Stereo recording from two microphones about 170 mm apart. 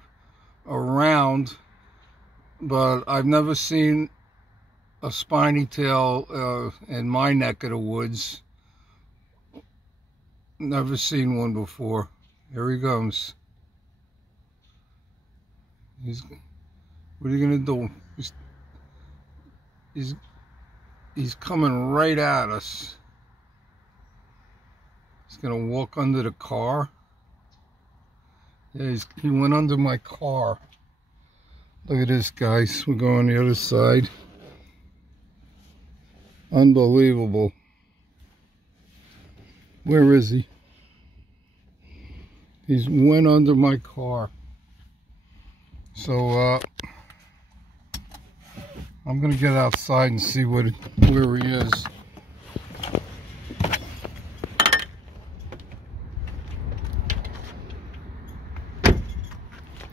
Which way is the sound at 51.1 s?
30° right (ahead or behind).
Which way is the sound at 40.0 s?
20° right (ahead or behind).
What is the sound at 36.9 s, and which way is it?
Speech, 10° right (ahead or behind).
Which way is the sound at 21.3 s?
Centre (ahead or behind).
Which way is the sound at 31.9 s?
20° right (ahead or behind).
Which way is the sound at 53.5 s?
40° left (ahead or behind).